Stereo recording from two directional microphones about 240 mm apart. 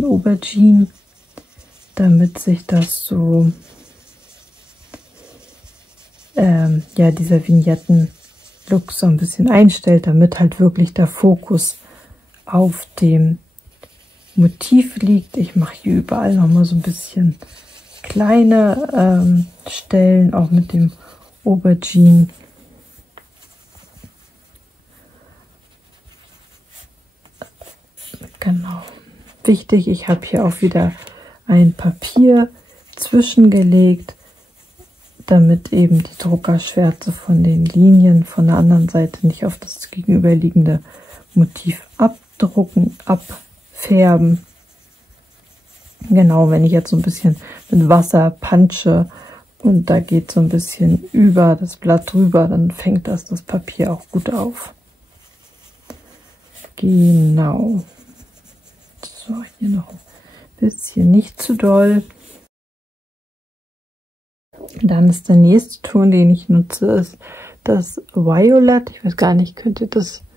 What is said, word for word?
Aubergine, damit sich das so, ähm, ja, dieser Vignetten-Look so ein bisschen einstellt, damit halt wirklich der Fokus auf dem Motiv liegt. Ich mache hier überall noch mal so ein bisschen kleine ähm, Stellen, auch mit dem Aubergine. Genau. Wichtig, ich habe hier auch wieder ein Papier zwischengelegt, damit eben die Druckerschwärze von den Linien von der anderen Seite nicht auf das gegenüberliegende Motiv abdrucken, abfärben. Genau, wenn ich jetzt so ein bisschen mit Wasser punche und da geht so ein bisschen über das Blatt drüber, dann fängt das das Papier auch gut auf. Genau. So, hier noch ein bisschen, nicht zu doll. Dann ist der nächste Ton, den ich nutze, ist das Violet. Ich weiß gar nicht, könnt ihr das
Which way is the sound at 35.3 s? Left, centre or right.
Centre.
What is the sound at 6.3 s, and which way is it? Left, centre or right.
Speech, centre.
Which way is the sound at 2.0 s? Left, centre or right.
Centre.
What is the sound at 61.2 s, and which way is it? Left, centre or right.
Speech, centre.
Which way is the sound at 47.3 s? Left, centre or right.
Centre.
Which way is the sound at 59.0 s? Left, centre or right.
Centre.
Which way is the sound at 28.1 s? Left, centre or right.
Centre.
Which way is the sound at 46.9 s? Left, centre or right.
Centre.